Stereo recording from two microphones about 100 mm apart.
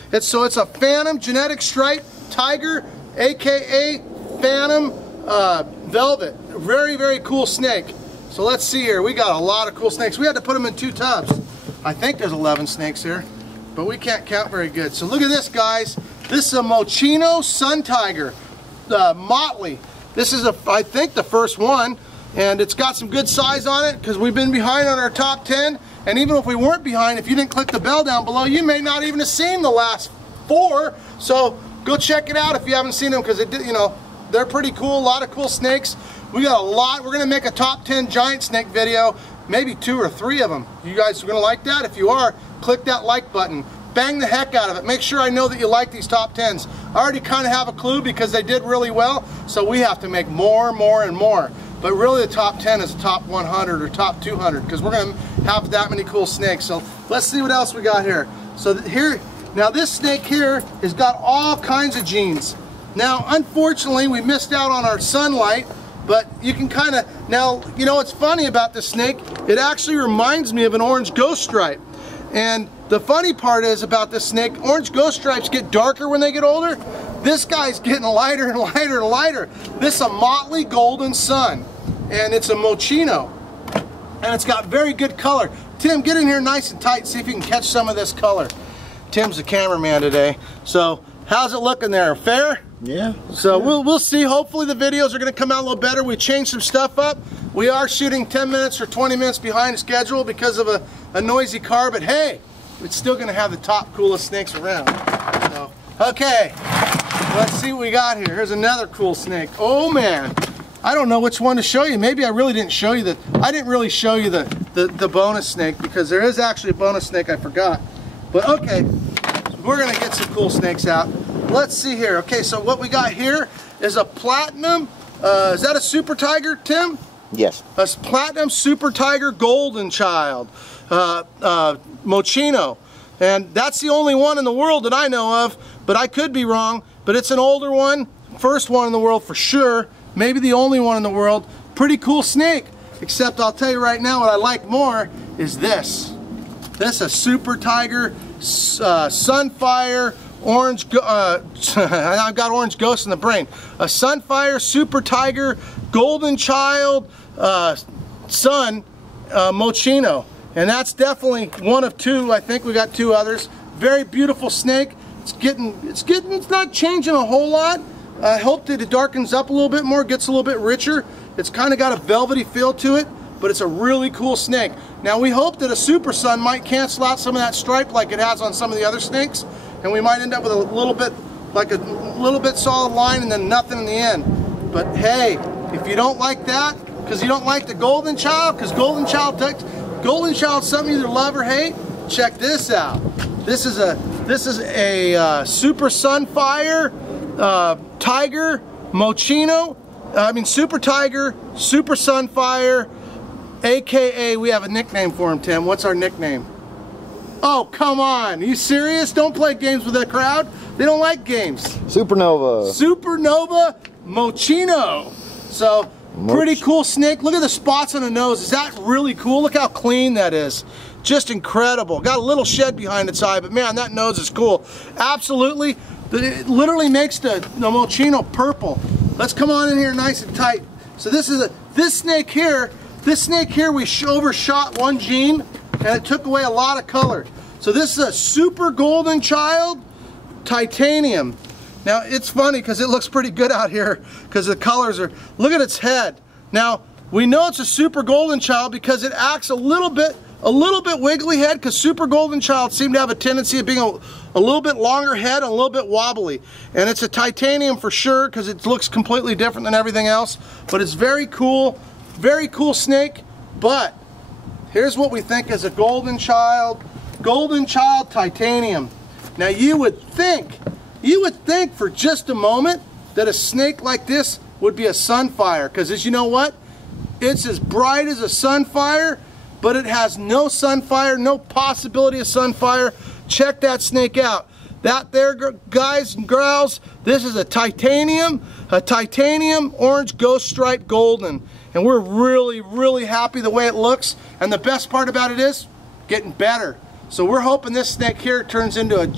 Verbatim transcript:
It's so it's a Phantom genetic stripe tiger, aka Phantom uh, velvet. Very, very cool snake. So let's see here. We got a lot of cool snakes. We had to put them in two tubs. I think there's eleven snakes here, but we can't count very good. So look at this, guys. This is a Moschino Sun Tiger, uh, Motley. This is, a, I think, the first one, and it's got some good size on it because we've been behind on our top ten. And even if we weren't behind, if you didn't click the bell down below, you may not even have seen the last four. So go check it out if you haven't seen them, because it, you know, they're pretty cool. A lot of cool snakes. We got a lot. We're gonna make a top ten giant snake video, maybe two or three of them. You guys are gonna like that? If you are, click that like button. Bang the heck out of it. Make sure I know that you like these top tens. I already kind of have a clue because they did really well, so we have to make more, more, and more. But really the top ten is the top one hundred or top two hundred, because we're going to have that many cool snakes. So let's see what else we got here. So here, now this snake here has got all kinds of genes. Now unfortunately we missed out on our sunlight, but you can kind of, now you know what's funny about this snake, it actually reminds me of an orange ghost stripe. And the funny part is about this snake, orange ghost stripes get darker when they get older. This guy's getting lighter and lighter and lighter. This is a Motley Golden Sun, and it's a Moschino, and it's got very good color. Tim, get in here nice and tight, see if you can catch some of this color. Tim's the cameraman today. So how's it looking there? Fair? Yeah. So good. we'll we'll see. Hopefully the videos are going to come out a little better. We changed some stuff up. We are shooting ten minutes or twenty minutes behind schedule because of a, a noisy car, but hey, it's still going to have the top coolest snakes around. So, okay, let's see what we got here. Here's another cool snake. Oh man, I don't know which one to show you. Maybe I really didn't show you the, I didn't really show you the, the, the bonus snake, because there is actually a bonus snake I forgot. But okay, so we're going to get some cool snakes out. Let's see here. Okay, so what we got here is a platinum, uh, is that a super tiger, Tim? Yes. A platinum super tiger golden child, uh, uh, Moschino. And that's the only one in the world that I know of, but I could be wrong. But it's an older one, first one in the world for sure, maybe the only one in the world. Pretty cool snake, except I'll tell you right now what I like more is this. This is a super tiger, uh, Sunfire, orange, uh, I've got orange ghost in the brain. A Sunfire, super tiger, golden child, uh, Sun, uh, Moschino. And that's definitely one of two. I think we got two others. Very beautiful snake. It's getting, it's getting, it's not changing a whole lot. I hope that it darkens up a little bit more, gets a little bit richer. It's kind of got a velvety feel to it, but it's a really cool snake. Now we hope that a Super Sun might cancel out some of that stripe like it has on some of the other snakes, and we might end up with a little bit, like a little bit solid line and then nothing in the end. But hey, if you don't like that, because you don't like the Golden Child, because Golden Child, Golden Child, something you either love or hate, check this out. This is a this is a uh, Super Sunfire uh, Tiger Moschino. Uh, I mean Super Tiger, Super Sunfire, A K A we have a nickname for him, Tim. What's our nickname? Oh, come on. Are you serious? Don't play games with the crowd. They don't like games. Supernova. Supernova Moschino. So, pretty cool snake. Look at the spots on the nose. Is that really cool? Look how clean that is. Just incredible. Got a little shed behind its eye, but man, that nose is cool. Absolutely. It literally makes the, the Moschino purple. Let's come on in here nice and tight. So this is a, this snake here, this snake here we overshot one gene and it took away a lot of color. So this is a Super Golden Child Titanium. Now it's funny because it looks pretty good out here because the colors are, look at its head. Now we know it's a Super Golden Child because it acts a little bit a little bit wiggly head, because Super Golden Child seem to have a tendency of being a, a little bit longer head and a little bit wobbly. And it's a titanium for sure because it looks completely different than everything else. But it's very cool, very cool snake. But here's what we think is a Golden Child, Golden Child Titanium. Now you would think, you would think for just a moment that a snake like this would be a Sunfire, because as you know what? It's as bright as a Sunfire, but it has no Sunfire, no possibility of Sunfire. Check that snake out. That there, guys and girls, this is a titanium, a titanium orange ghost stripe golden. And we're really, really happy the way it looks. And the best part about it is, getting better. So we're hoping this snake here turns into a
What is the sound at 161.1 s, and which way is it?
A man's voice, 20° right (ahead or behind).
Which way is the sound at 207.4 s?
5° right (ahead or behind).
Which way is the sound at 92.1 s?
10° right (ahead or behind).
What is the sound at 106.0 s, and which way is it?
A man's voice, centre (ahead or behind).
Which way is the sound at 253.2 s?
5° right (ahead or behind).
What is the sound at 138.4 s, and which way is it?
Speech, centre (ahead or behind).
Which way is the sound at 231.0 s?
5° right (ahead or behind).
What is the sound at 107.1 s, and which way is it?
A man's voice, centre (ahead or behind).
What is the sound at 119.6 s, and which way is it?
A man's voice, centre (ahead or behind).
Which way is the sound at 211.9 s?
20° left (ahead or behind).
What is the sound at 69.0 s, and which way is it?
Speech, centre (ahead or behind).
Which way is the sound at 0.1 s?
10° right (ahead or behind).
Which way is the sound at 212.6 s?
5° right (ahead or behind).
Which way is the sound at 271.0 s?
5° right (ahead or behind).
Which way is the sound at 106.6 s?
15° right (ahead or behind).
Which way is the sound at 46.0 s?
Centre (ahead or behind).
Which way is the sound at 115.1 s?
Centre (ahead or behind).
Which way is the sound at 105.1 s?
20° left (ahead or behind).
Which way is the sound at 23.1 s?
5° right (ahead or behind).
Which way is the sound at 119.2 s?
25° left (ahead or behind).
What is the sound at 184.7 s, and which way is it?
A man's voice, centre (ahead or behind).